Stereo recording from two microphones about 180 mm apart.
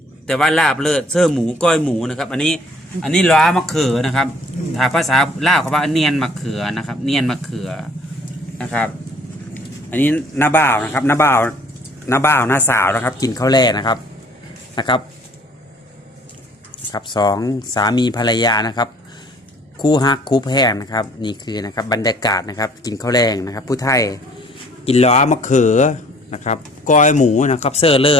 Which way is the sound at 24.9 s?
35° left (ahead or behind).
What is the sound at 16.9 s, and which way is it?
Speech, 25° left (ahead or behind).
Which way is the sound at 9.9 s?
10° left (ahead or behind).